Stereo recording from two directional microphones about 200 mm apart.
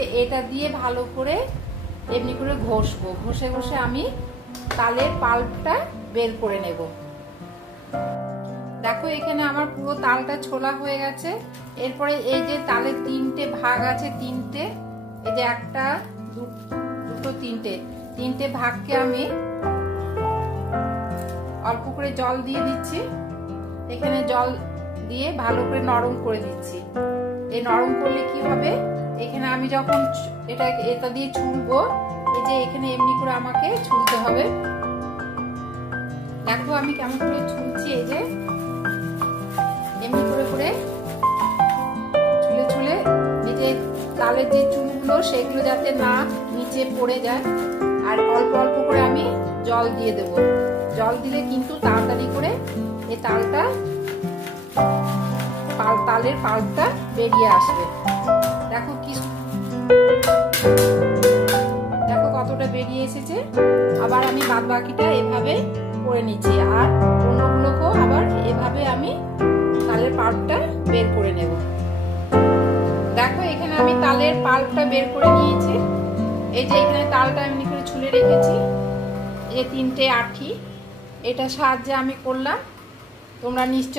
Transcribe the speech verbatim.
এটা দিয়ে ভালো করে এমনি করে ঘষবো, ঘষে ঘষে আমি তালের পাল্পটা বের করে নেব। দেখো এখানে আমার পুরো তালটা ছোলা হয়ে গেছে। এরপরে এই যে তালের তিনটে ভাগ আছে, তিনটে, এই যে একটা দুটো তিনটে তিনটে ভাগকে আমি অল্প করে জল দিয়ে দিচ্ছি। এখানে জল দিয়ে ভালো করে নরম করে দিচ্ছি। এই নরম করলে কি হবে, এখানে আমি যখন এটা এটা দিয়ে ছুলবো, এই যে এখানে এমনি করে আমাকে ছুলতে হবে। দেখো আমি কেমন করে ছুলছি, এই যে এমনি করে করে ছুলে ছুলে এই যে তালের যে চুলগুলো সেগুলো যাতে না নিচে পড়ে যায়। আর অল্প অল্প করে আমি জল দিয়ে দেব। জল দিলে কিন্তু তাড়াতাড়ি করে এই তালটা তালের পাল্পটা বেরিয়ে আসবে। দেখো কি দেখো কতটা বেরিয়ে এসেছে। আবার আমি বাদ বাকিটা এভাবে করে নিচ্ছি, আর অন্যগুলোকেও আবার এভাবে আমি তালের পাল্পটা বের করে নেব। দেখো এখানে আমি তালের পাল্পটা বের করে নিয়েছি। এই যে এখানে তালটা এমনি করে ছুলে রেখেছি, এই যে তিনটে আঠি, এটা সাহায্যে আমি করলাম। তোমরা নিশ্চয়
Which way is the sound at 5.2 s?
20° right (ahead or behind).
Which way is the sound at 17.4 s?
15° right (ahead or behind).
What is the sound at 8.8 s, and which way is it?
A woman's voice, 25° right (ahead or behind).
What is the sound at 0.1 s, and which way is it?
A woman's voice, 25° right (ahead or behind).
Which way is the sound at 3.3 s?
25° right (ahead or behind).